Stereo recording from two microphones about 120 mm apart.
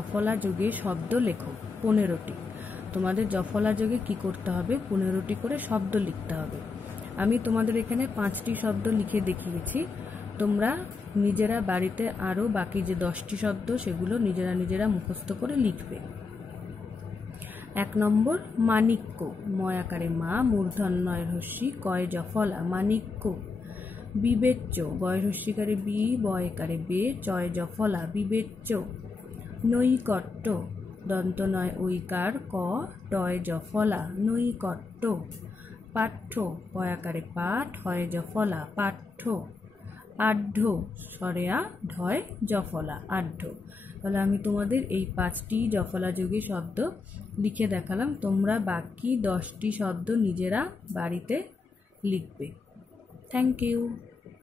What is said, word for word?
জফলা যোগে শব্দ লেখো পনেরোটি। তোমাদের জফলা যোগে কি করতে হবে, পনেরোটি করে শব্দ লিখতে হবে। আমি তোমাদের এখানে পাঁচটি শব্দ লিখে দেখিয়েছি, তোমরা নিজেরা বাড়িতে আরো বাকি যে দশটি শব্দ সেগুলো নিজেরা নিজেরা মুখস্থ করে লিখবে। এক নম্বর মানিক্য, ময়াকারে মা, মূর্ধন্যয় হস্যি, কয় জফলা, মানিক্য। বিবেচ্য, বয় হস্যিকারে বি, বয়কারে বে, চয় জফলা, বিবেচ্য। নৈকট্য, দন্তনয় ঐকার ক, টয় জফলা, নৈকট্য। পাঠ্য, পয়াকারে পা, ঠয় জফলা, পাঠ্য। আঢ্য, সরেয়া ঢয় জফলা, আঢ্য। তাহলে আমি তোমাদের এই পাঁচটি জফলা যোগী শব্দ লিখে দেখালাম, তোমরা বাকি দশটি শব্দ নিজেরা বাড়িতে লিখবে। Thank you.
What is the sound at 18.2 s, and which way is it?
A woman's voice, 15° right (ahead or behind).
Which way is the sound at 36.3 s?
15° right (ahead or behind).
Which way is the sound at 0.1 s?
15° right (ahead or behind).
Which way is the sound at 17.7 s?
15° right (ahead or behind).